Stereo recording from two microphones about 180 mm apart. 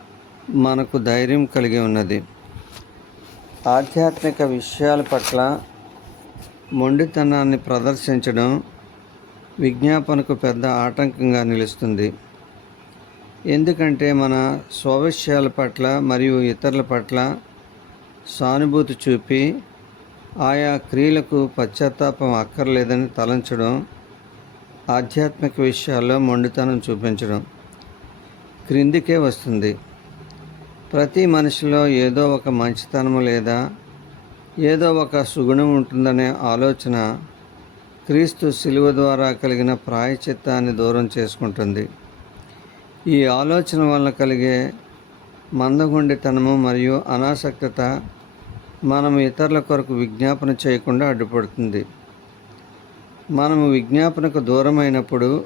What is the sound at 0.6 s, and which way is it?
Speech, 55° left (ahead or behind).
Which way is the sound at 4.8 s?
5° right (ahead or behind).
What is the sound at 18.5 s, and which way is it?
A man's voice, 55° left (ahead or behind).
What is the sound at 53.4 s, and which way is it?
Speech, 55° left (ahead or behind).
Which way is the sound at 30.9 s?
55° left (ahead or behind).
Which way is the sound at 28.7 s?
60° left (ahead or behind).